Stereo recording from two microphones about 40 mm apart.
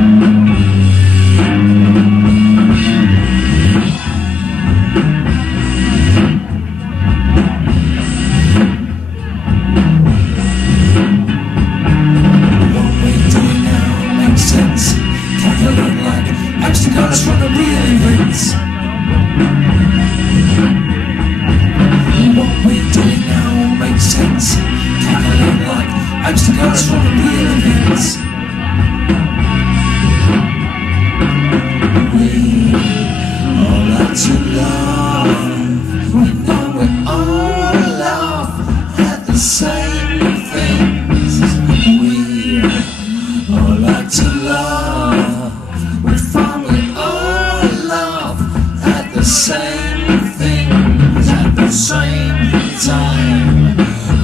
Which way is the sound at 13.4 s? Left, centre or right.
Right.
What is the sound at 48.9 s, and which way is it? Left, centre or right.
Music, centre.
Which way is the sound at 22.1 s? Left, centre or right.
Right.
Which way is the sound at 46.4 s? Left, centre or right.
Right.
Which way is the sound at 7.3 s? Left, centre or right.
Right.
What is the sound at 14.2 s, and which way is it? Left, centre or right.
Music, centre.